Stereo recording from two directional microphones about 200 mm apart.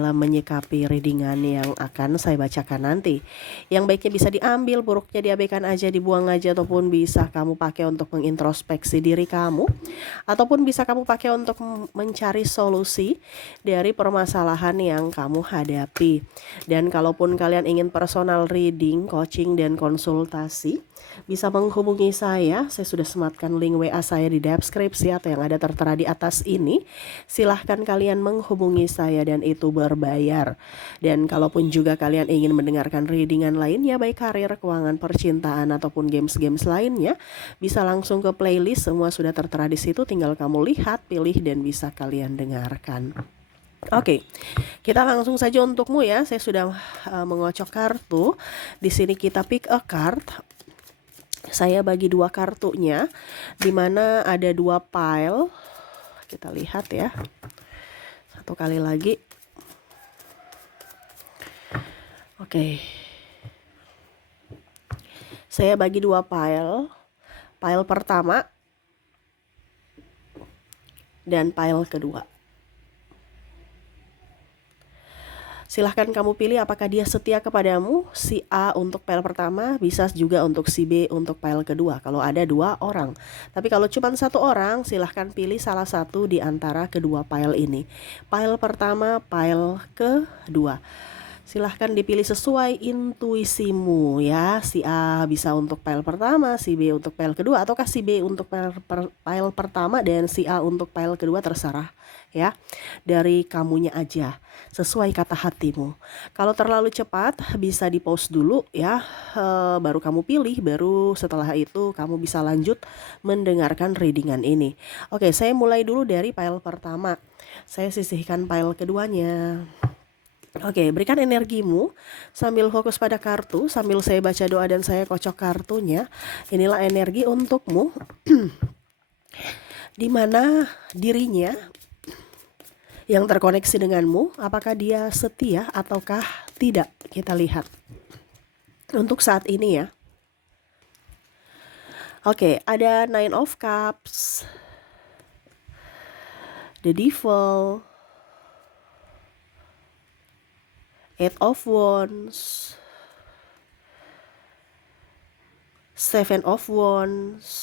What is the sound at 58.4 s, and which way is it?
Speech, 45° left (ahead or behind).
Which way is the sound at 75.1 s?
30° left (ahead or behind).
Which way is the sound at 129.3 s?
45° left (ahead or behind).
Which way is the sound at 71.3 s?
35° left (ahead or behind).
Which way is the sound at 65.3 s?
35° left (ahead or behind).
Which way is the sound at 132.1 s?
45° left (ahead or behind).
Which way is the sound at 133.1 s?
45° left (ahead or behind).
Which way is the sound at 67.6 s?
45° left (ahead or behind).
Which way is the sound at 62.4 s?
40° left (ahead or behind).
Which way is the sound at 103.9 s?
30° left (ahead or behind).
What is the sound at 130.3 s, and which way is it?
A woman's voice, 40° left (ahead or behind).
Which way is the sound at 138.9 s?
55° left (ahead or behind).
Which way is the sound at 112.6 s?
35° left (ahead or behind).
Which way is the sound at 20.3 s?
20° left (ahead or behind).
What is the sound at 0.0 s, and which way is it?
Speech, 35° left (ahead or behind).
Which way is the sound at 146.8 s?
50° left (ahead or behind).